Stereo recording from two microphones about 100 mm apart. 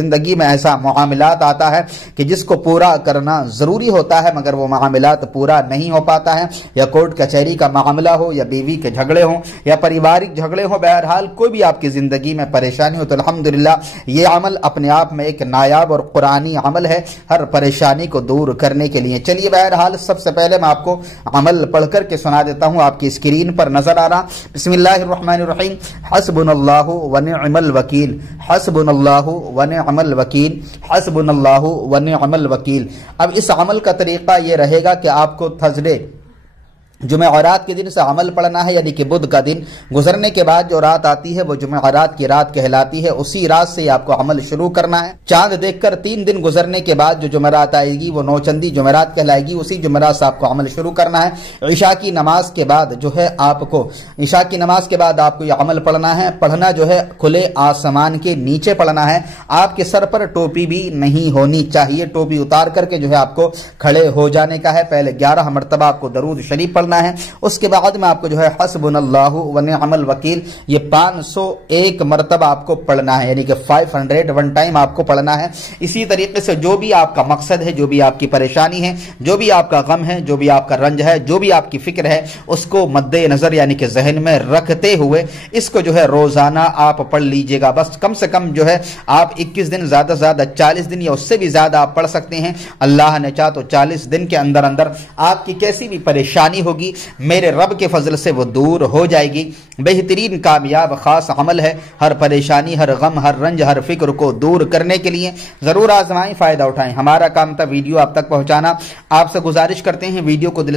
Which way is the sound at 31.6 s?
55° right (ahead or behind).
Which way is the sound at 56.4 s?
45° right (ahead or behind).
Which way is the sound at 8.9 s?
20° right (ahead or behind).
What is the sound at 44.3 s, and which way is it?
Speech, 35° right (ahead or behind).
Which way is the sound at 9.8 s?
30° right (ahead or behind).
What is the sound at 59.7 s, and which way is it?
Speech, 45° right (ahead or behind).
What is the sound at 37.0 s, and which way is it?
A man's voice, 35° right (ahead or behind).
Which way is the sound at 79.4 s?
15° left (ahead or behind).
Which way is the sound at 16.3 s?
40° right (ahead or behind).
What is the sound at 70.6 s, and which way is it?
A man's voice, 60° right (ahead or behind).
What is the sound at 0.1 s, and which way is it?
A man's voice, 30° right (ahead or behind).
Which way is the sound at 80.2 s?
Centre (ahead or behind).